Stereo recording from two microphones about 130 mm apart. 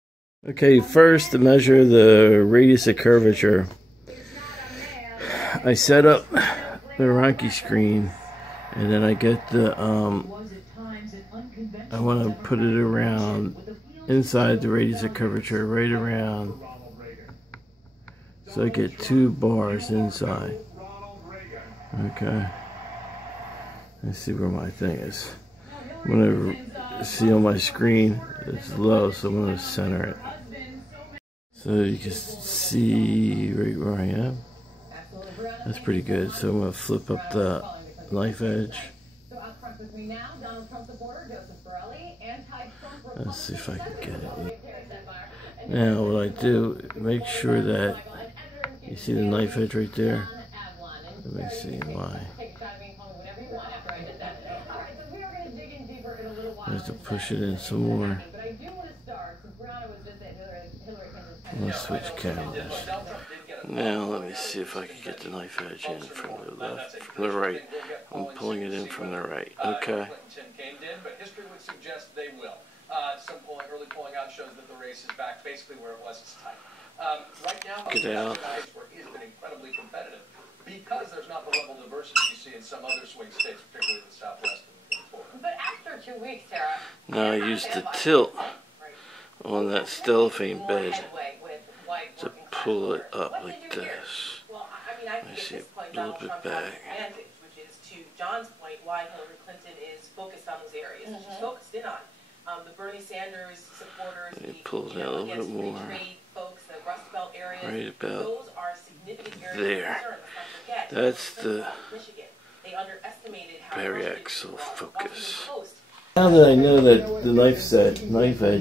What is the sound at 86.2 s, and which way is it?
A woman's voice, centre (ahead or behind).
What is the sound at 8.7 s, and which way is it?
Speech, 20° left (ahead or behind).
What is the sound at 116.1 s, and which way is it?
Speech, 35° left (ahead or behind).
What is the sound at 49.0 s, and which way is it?
Speech, 10° left (ahead or behind).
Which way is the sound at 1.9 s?
20° left (ahead or behind).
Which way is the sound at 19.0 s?
20° left (ahead or behind).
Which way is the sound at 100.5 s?
Centre (ahead or behind).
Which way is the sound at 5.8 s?
30° left (ahead or behind).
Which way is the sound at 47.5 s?
10° left (ahead or behind).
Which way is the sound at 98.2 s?
5° right (ahead or behind).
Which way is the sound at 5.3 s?
5° left (ahead or behind).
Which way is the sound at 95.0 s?
Centre (ahead or behind).